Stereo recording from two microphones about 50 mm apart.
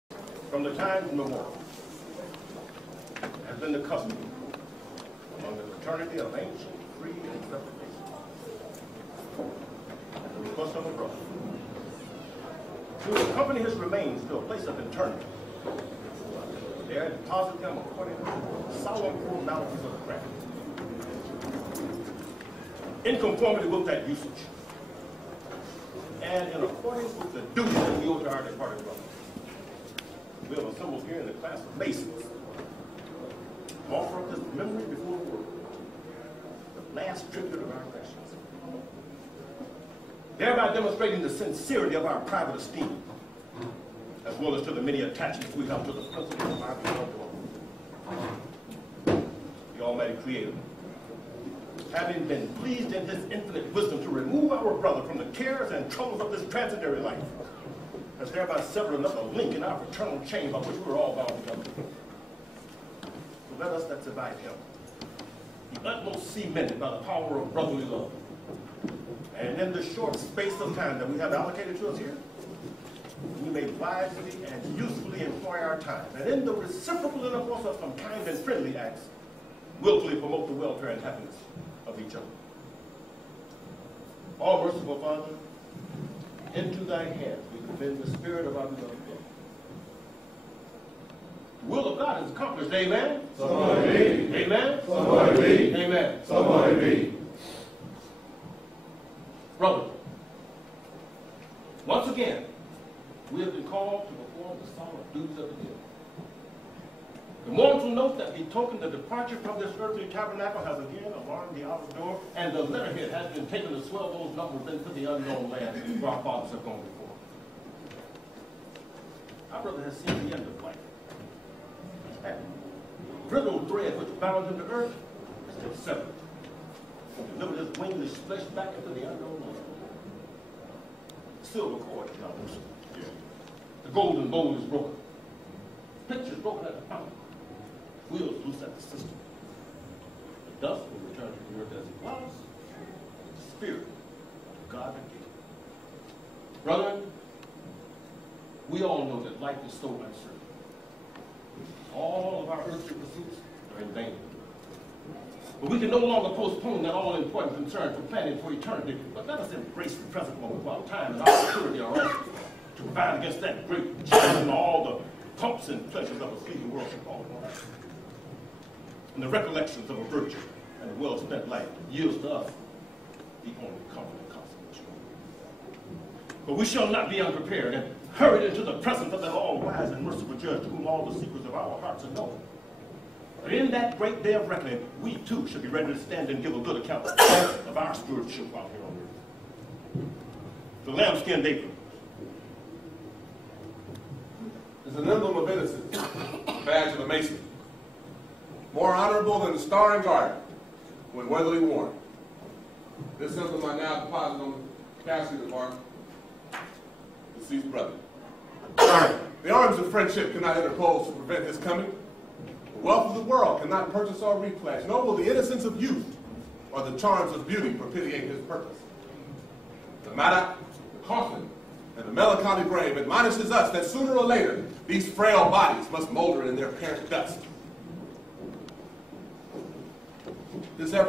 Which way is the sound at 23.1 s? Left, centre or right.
Centre.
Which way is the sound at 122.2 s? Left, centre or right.
Centre.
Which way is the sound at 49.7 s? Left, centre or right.
Centre.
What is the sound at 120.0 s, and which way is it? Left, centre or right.
Speech, centre.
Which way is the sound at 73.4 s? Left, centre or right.
Centre.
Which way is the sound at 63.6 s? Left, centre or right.
Centre.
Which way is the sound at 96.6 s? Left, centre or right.
Centre.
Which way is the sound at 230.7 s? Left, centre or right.
Centre.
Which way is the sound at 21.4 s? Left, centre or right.
Centre.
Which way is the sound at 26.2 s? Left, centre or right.
Centre.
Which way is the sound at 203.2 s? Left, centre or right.
Centre.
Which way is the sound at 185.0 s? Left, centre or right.
Centre.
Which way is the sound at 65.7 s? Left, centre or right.
Centre.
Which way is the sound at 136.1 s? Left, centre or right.
Centre.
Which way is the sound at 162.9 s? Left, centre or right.
Centre.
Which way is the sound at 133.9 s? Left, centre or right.
Centre.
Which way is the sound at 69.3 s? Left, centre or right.
Centre.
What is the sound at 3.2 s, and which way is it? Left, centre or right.
A man's voice, centre.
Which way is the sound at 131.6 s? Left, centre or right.
Centre.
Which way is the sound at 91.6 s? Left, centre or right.
Centre.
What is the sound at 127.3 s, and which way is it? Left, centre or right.
A man's voice, centre.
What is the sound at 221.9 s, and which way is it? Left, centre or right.
Speech, centre.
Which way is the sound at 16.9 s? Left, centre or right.
Centre.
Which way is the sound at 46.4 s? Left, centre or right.
Centre.